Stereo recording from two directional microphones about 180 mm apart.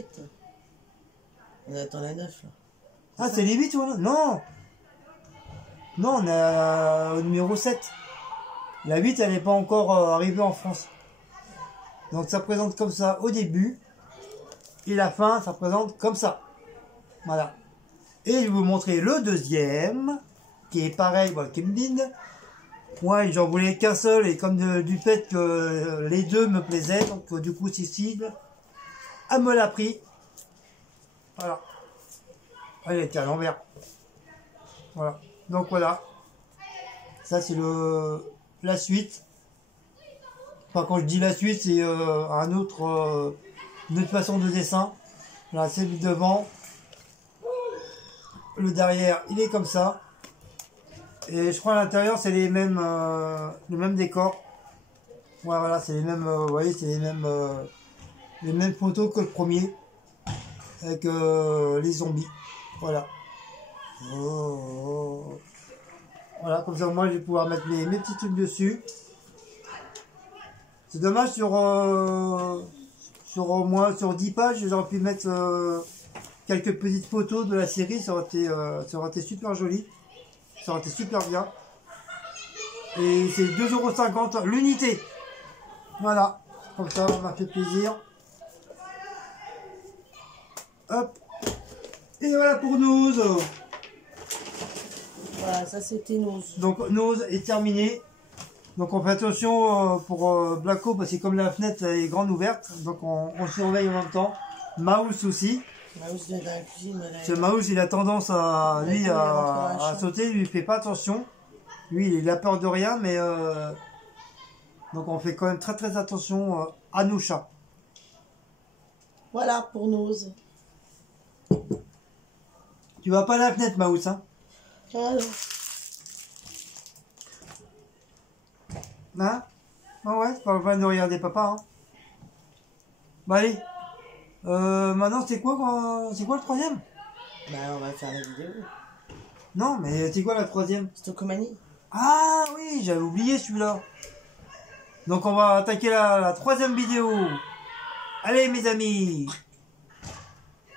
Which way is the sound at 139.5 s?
15° left (ahead or behind).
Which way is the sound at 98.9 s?
10° left (ahead or behind).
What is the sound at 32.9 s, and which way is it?
Speech, 15° left (ahead or behind).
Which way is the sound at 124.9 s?
25° right (ahead or behind).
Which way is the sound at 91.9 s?
30° left (ahead or behind).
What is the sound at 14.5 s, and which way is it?
Speech, 10° left (ahead or behind).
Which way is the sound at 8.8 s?
10° left (ahead or behind).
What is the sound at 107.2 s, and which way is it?
A man's voice, 15° left (ahead or behind).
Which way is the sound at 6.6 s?
10° right (ahead or behind).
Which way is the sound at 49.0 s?
10° left (ahead or behind).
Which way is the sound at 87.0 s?
10° left (ahead or behind).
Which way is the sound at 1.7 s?
30° right (ahead or behind).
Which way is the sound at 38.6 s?
15° left (ahead or behind).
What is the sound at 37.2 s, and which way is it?
Speech, 20° left (ahead or behind).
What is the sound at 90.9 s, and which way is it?
A man's voice, 10° left (ahead or behind).